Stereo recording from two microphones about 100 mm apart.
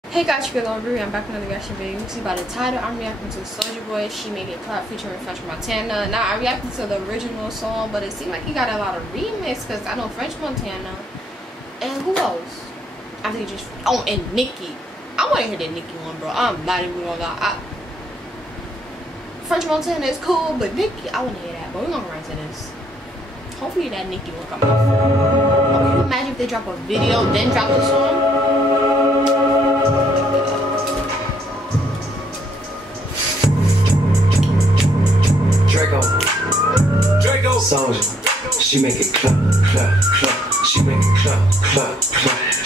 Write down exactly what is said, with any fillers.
Hey guys, it's your girl Ruby. I'm back with another reaction video. You can see by the title, I'm reacting to Soulja Boy. She made a collab featuring French Montana. Now I reacted to the original song, but it seemed like he got a lot of remix because I know French Montana and who else? I think just oh and Nicki. I want to hear that Nicki one, bro. I'm not even gonna lie. I, French Montana is cool, but Nicki, I want to hear that. But we're gonna run to this. Hopefully that Nicki will come off. Oh, can you imagine if they drop a video then drop the song? Draco, Soulja, she make it clap, clap, clap. She make it clap, clap, clap.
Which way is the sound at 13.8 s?
5° right (ahead or behind).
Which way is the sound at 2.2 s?
5° right (ahead or behind).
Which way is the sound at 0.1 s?
5° right (ahead or behind).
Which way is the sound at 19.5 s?
5° right (ahead or behind).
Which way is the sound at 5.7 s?
5° right (ahead or behind).